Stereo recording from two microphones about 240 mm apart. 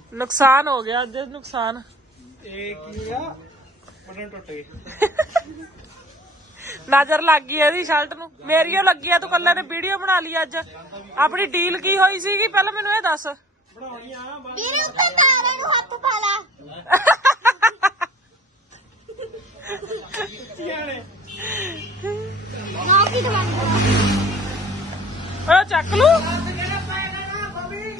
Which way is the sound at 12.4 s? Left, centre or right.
Centre.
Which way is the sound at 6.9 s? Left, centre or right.
Centre.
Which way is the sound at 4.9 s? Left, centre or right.
Centre.